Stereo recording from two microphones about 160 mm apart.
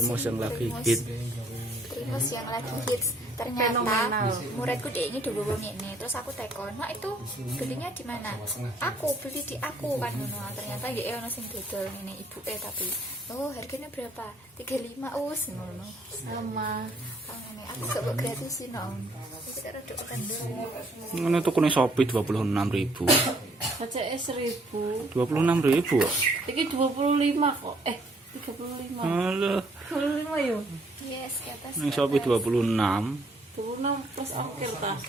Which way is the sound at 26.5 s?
45° right (ahead or behind).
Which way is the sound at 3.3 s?
20° left (ahead or behind).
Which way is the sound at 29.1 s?
5° right (ahead or behind).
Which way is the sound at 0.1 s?
10° right (ahead or behind).